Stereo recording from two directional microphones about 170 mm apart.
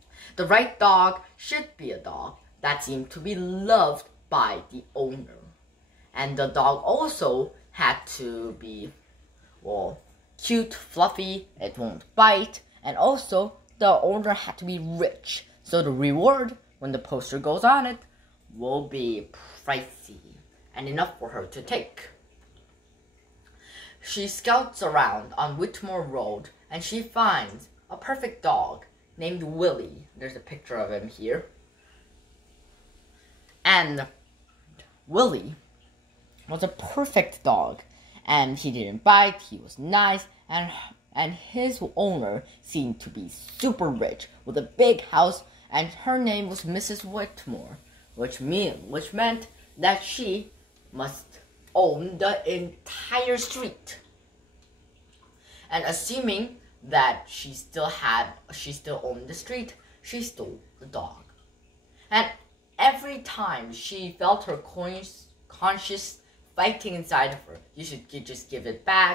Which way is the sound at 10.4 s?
5° left (ahead or behind).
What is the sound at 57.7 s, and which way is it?
Speech, centre (ahead or behind).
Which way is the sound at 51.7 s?
5° right (ahead or behind).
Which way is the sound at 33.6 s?
Centre (ahead or behind).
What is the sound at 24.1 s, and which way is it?
Speech, centre (ahead or behind).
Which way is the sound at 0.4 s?
5° left (ahead or behind).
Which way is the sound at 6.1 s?
5° left (ahead or behind).